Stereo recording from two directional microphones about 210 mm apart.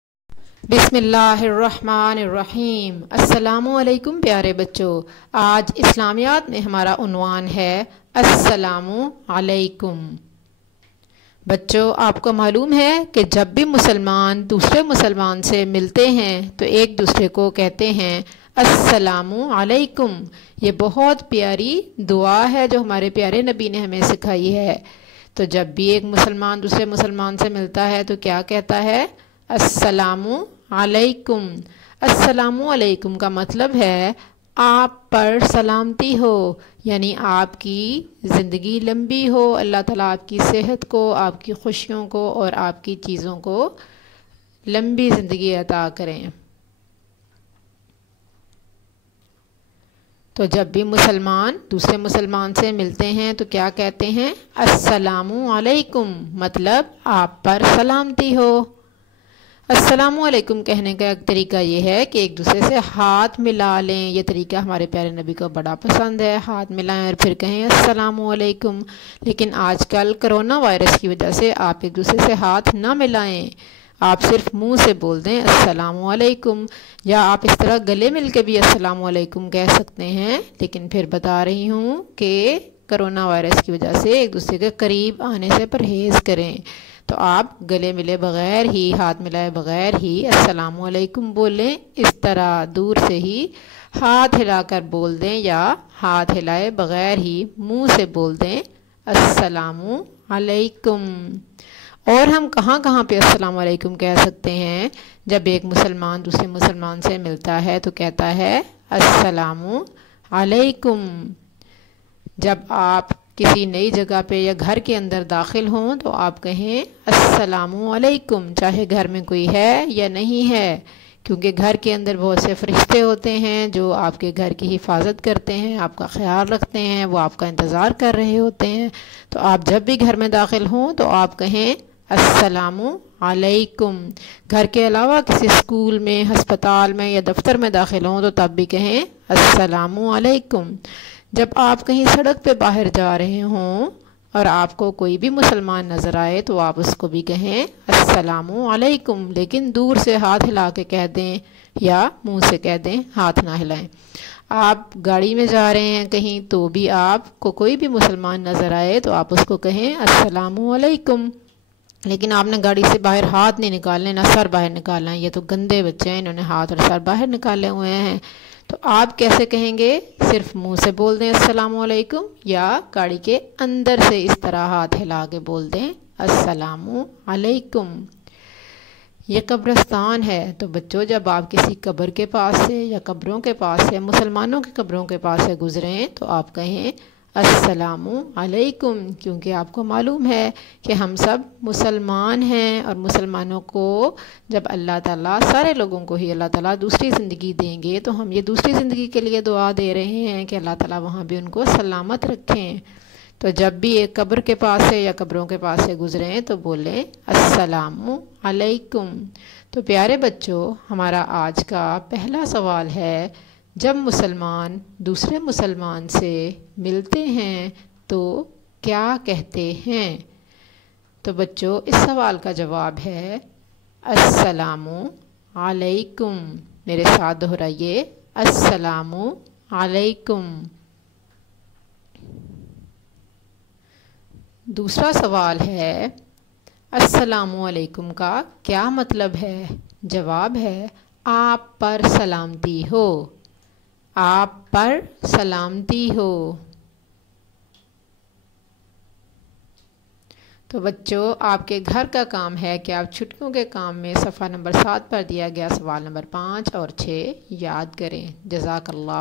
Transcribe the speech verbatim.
बिस्मिल्लाहिर्रहमानिर्रहीम। अस्सलामुअलैकुम प्यारे बच्चों, आज इस्लामियात में हमारा उन्वान है अस्सलामु अलैकुम। बच्चों, आपको मालूम है कि जब भी मुसलमान दूसरे मुसलमान से मिलते हैं तो एक दूसरे को कहते हैं अस्सलामु अलैकुम। ये बहुत प्यारी दुआ है जो हमारे प्यारे नबी ने हमें सिखाई है। तो जब भी एक मुसलमान दूसरे मुसलमान से मिलता है तो क्या कहता है? अस्सलामु अलैकुम। अस्सलामु अलैकुम का मतलब है आप पर सलामती हो, यानी आपकी ज़िंदगी लंबी हो, अल्लाह ताला आपकी सेहत को, आपकी खुशियों को और आपकी चीज़ों को लंबी ज़िंदगी अता करें। तो जब भी मुसलमान दूसरे मुसलमान से मिलते हैं तो क्या कहते हैं? अस्सलामु अलैकुम, मतलब आप पर सलामती हो। अस्सलामु अलैकुम कहने का एक तरीका ये है कि एक दूसरे से हाथ मिला लें। ये तरीका हमारे प्यारे नबी को बड़ा पसंद है, हाथ मिलाएं और फिर कहें अस्सलामु अलैकुम। लेकिन आजकल कोरोना वायरस की वजह से आप एक दूसरे से हाथ ना मिलाएं, आप सिर्फ मुंह से बोल दें अस्सलामु अलैकुम, या आप इस तरह गले मिल के भी अस्सलामु अलैकुम कह सकते हैं। लेकिन फिर बता रही हूँ कि कोरोना वायरस की वजह से एक दूसरे के करीब आने से परहेज़ करें। तो आप गले मिले बग़ैर ही, हाथ मिलाए बग़ैर ही अस्सलामु अलैकुम बोलें। इस तरह दूर से ही हाथ हिलाकर बोल दें या हाथ हिलाए बग़ैर ही मुंह से बोल दें अस्सलामु अलैकुम। और हम कहाँ कहाँ पे अस्सलामु अलैकुम कह सकते हैं? जब एक मुसलमान दूसरे मुसलमान से मिलता है तो कहता है अस्सलामु अलैकुम। जब आप किसी नई जगह पे या घर के अंदर दाखिल हों तो आप कहें अस्सलामु अलैकुम, चाहे घर में कोई है या नहीं है, क्योंकि घर के अंदर बहुत से फरिश्ते होते हैं जो आपके घर की हिफाजत करते हैं, आपका ख्याल रखते हैं, वो आपका इंतज़ार कर रहे होते हैं। तो आप जब भी घर में दाखिल हों तो आप कहें अस्सलामु अलैकुम। घर के अलावा किसी स्कूल में, हस्पताल में या दफ्तर में दाखिल हों तो तब भी कहें अस्सलामु अलैकुम। जब आप कहीं सड़क पे बाहर जा रहे हों और आपको कोई भी मुसलमान नज़र आए तो आप उसको भी कहें अस्सलामु अलैकुम, लेकिन दूर से हाथ हिला के कह दें या मुंह से कह दें, हाथ ना हिलाएं। आप गाड़ी में जा रहे हैं कहीं तो भी आपको कोई भी मुसलमान नज़र आए तो आप उसको कहें अस्सलामु अलैकुम, लेकिन आपने गाड़ी से बाहर हाथ नहीं निकालने, ना सर बाहर निकालना है। ये तो गंदे बच्चे हैं, इन्होंने हाथ और सर बाहर निकाले हुए हैं। तो आप कैसे कहेंगे? सिर्फ मुंह से बोल दें अस्सलामु अलैकुम, या गाड़ी के अंदर से इस तरह हाथ हिला के बोल दें अस्सलामु अलैकुम। ये कब्रिस्तान है, तो बच्चों जब आप किसी कब्र के पास से या कब्रों के पास से, मुसलमानों की कब्रों के पास से गुजरें तो आप कहें अस्सलामु अलैकुम, क्योंकि आपको मालूम है कि हम सब मुसलमान हैं और मुसलमानों को जब अल्लाह ताला, सारे लोगों को ही अल्लाह ताला दूसरी ज़िंदगी देंगे, तो हम ये दूसरी ज़िंदगी के लिए दुआ दे रहे हैं कि अल्लाह ताला वहाँ भी उनको सलामत रखें। तो जब भी एक कब्र के पास से या कब्रों के पास से गुजरें तो बोलें अस्सलामु अलैकुम। तो प्यारे बच्चों, हमारा आज का पहला सवाल है, जब मुसलमान दूसरे मुसलमान से मिलते हैं तो क्या कहते हैं? तो बच्चों इस सवाल का जवाब है अस्सलामु अलैकुम। मेरे साथ दोहराइए अस्सलामु अलैकुम। दूसरा सवाल है अस्सलामु अलैकुम का क्या मतलब है? जवाब है आप पर सलामती हो, आप पर सलामती हो। तो बच्चों आपके घर का काम है कि आप छुट्टियों के काम में सफ़ा नंबर सात पर दिया गया सवाल नंबर पाँच और छः याद करें। जज़ाकल्लाह।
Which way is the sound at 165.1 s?
45° left (ahead or behind).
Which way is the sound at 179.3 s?
45° left (ahead or behind).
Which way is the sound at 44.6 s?
45° left (ahead or behind).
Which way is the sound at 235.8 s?
45° left (ahead or behind).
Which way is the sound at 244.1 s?
45° left (ahead or behind).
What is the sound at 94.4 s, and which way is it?
Speech, 45° left (ahead or behind).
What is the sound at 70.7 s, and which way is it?
A woman's voice, 45° left (ahead or behind).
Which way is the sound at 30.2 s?
30° left (ahead or behind).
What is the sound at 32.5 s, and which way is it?
Speech, 30° left (ahead or behind).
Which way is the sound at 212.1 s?
45° left (ahead or behind).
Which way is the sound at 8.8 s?
35° left (ahead or behind).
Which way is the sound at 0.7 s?
50° left (ahead or behind).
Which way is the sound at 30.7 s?
45° left (ahead or behind).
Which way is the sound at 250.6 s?
40° left (ahead or behind).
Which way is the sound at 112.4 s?
45° left (ahead or behind).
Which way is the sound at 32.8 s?
45° left (ahead or behind).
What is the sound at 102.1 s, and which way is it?
Speech, 45° left (ahead or behind).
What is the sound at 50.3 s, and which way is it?
A woman's voice, 45° left (ahead or behind).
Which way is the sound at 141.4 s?
45° left (ahead or behind).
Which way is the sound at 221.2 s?
40° left (ahead or behind).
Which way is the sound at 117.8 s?
45° left (ahead or behind).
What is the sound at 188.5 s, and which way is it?
Speech, 45° left (ahead or behind).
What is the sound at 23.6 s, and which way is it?
Speech, 45° left (ahead or behind).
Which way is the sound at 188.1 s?
40° left (ahead or behind).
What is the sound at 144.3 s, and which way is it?
Speech, 45° left (ahead or behind).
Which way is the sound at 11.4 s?
45° left (ahead or behind).